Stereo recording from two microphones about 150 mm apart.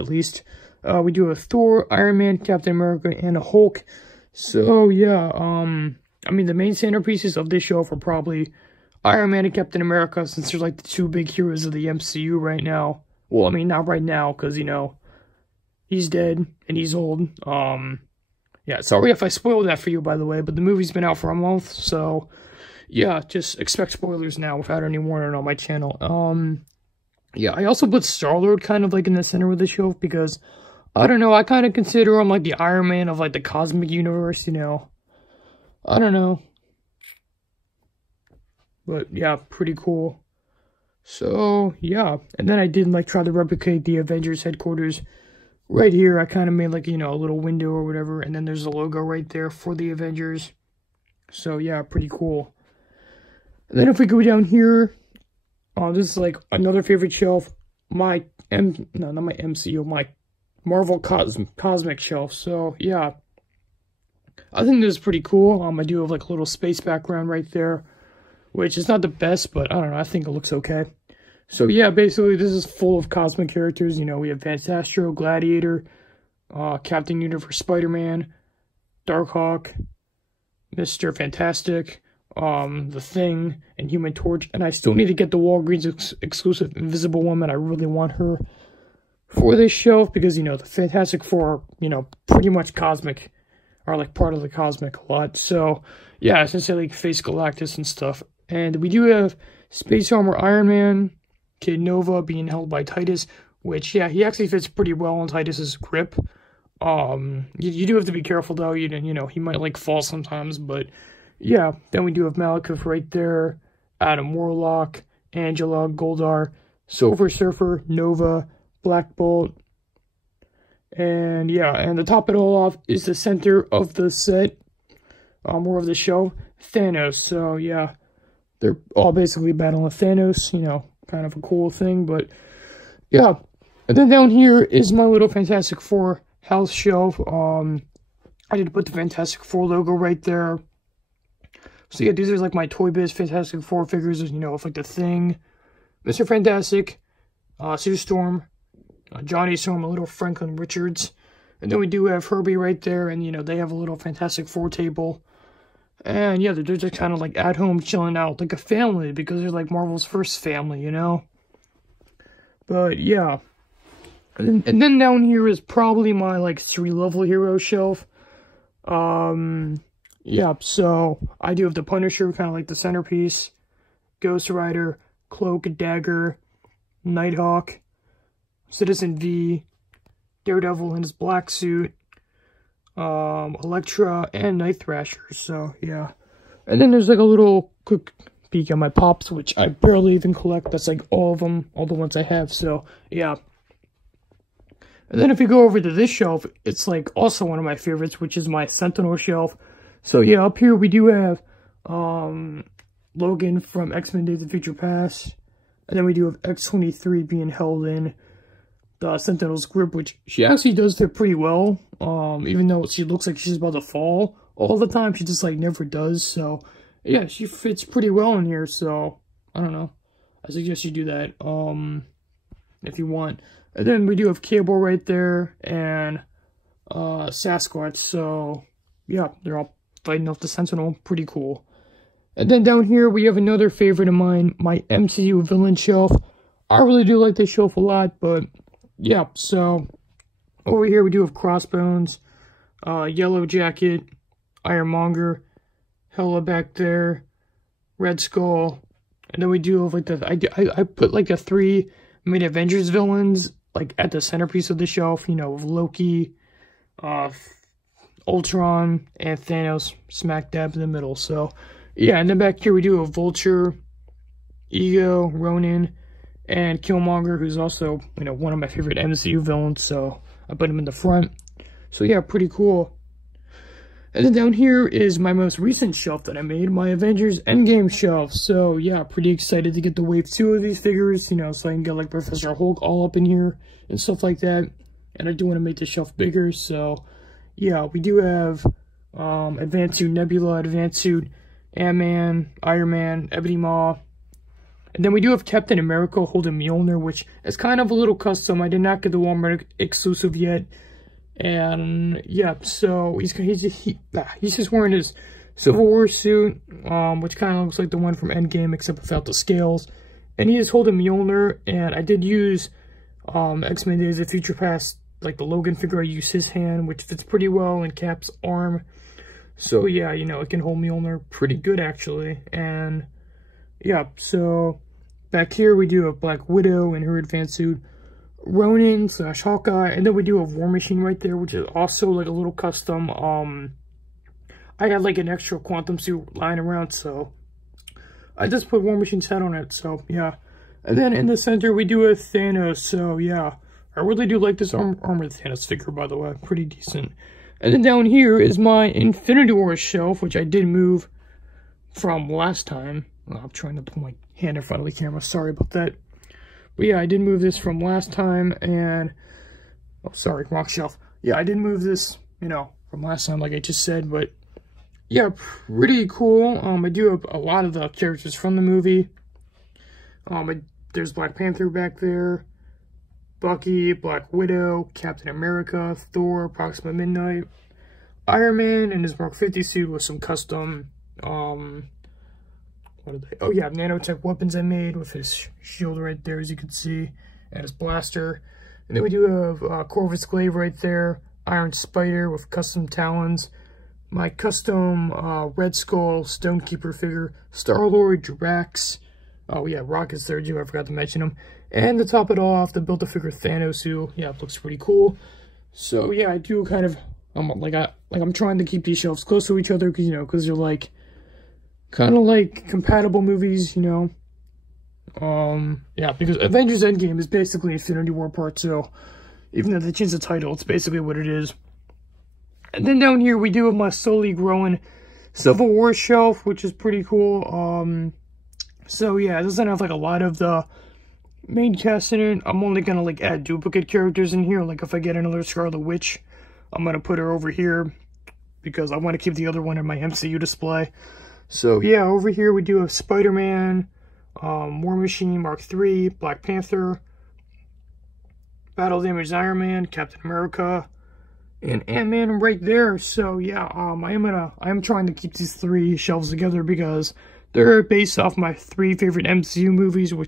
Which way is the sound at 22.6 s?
Centre (ahead or behind).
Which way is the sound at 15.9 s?
10° right (ahead or behind).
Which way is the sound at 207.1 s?
20° right (ahead or behind).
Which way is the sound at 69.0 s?
5° right (ahead or behind).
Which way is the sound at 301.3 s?
35° right (ahead or behind).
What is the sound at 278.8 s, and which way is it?
Speech, 40° right (ahead or behind).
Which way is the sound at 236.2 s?
50° left (ahead or behind).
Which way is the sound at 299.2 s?
15° right (ahead or behind).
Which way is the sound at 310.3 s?
10° right (ahead or behind).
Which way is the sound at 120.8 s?
15° right (ahead or behind).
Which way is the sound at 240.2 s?
15° right (ahead or behind).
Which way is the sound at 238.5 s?
35° right (ahead or behind).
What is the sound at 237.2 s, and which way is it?
Speech, 25° right (ahead or behind).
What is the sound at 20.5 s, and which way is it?
Speech, centre (ahead or behind).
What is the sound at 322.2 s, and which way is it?
Speech, 15° right (ahead or behind).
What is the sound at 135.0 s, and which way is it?
Speech, 10° right (ahead or behind).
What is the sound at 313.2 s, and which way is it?
Speech, 20° right (ahead or behind).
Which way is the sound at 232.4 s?
25° right (ahead or behind).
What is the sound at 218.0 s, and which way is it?
Speech, 25° right (ahead or behind).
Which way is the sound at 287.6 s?
20° right (ahead or behind).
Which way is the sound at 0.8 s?
10° right (ahead or behind).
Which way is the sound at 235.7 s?
25° right (ahead or behind).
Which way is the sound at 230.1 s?
5° right (ahead or behind).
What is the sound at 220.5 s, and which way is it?
Speech, 40° right (ahead or behind).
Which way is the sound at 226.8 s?
25° right (ahead or behind).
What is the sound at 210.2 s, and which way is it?
Speech, 45° right (ahead or behind).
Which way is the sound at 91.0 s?
10° right (ahead or behind).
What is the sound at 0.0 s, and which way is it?
Speech, 20° right (ahead or behind).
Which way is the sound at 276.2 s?
15° right (ahead or behind).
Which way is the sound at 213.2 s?
20° right (ahead or behind).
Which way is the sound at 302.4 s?
10° right (ahead or behind).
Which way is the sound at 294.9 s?
10° right (ahead or behind).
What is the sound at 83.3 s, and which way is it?
Speech, 15° right (ahead or behind).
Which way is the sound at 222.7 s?
15° right (ahead or behind).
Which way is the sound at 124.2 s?
20° right (ahead or behind).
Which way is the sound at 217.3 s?
45° right (ahead or behind).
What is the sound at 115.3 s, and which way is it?
Speech, 10° right (ahead or behind).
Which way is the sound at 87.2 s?
15° right (ahead or behind).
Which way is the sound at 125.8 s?
10° right (ahead or behind).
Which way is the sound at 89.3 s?
10° right (ahead or behind).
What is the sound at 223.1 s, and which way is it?
Speech, 25° right (ahead or behind).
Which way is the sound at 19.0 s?
Centre (ahead or behind).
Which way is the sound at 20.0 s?
15° right (ahead or behind).